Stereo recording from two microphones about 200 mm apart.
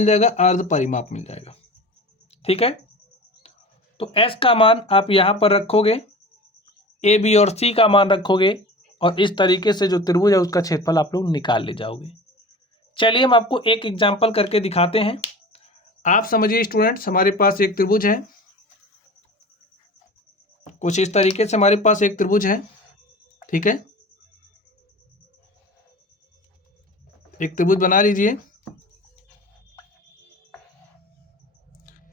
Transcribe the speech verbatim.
मिल जाएगा, अर्ध परिमाप मिल जाएगा। ठीक है, तो S का मान आप यहाँ पर रखोगे, ए बी और सी का मान रखोगे और इस तरीके से जो त्रिभुज है उसका क्षेत्रफल आप लोग निकाल ले जाओगे। चलिए हम आपको एक एग्जाम्पल करके दिखाते हैं। आप समझिए स्टूडेंट्स, हमारे पास एक त्रिभुज है, कुछ इस तरीके से हमारे पास एक त्रिभुज है। ठीक है, एक त्रिभुज बना लीजिए।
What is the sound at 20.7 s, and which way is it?
Speech, 35° left (ahead or behind).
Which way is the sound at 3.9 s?
25° left (ahead or behind).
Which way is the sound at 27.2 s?
40° left (ahead or behind).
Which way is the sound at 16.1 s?
45° left (ahead or behind).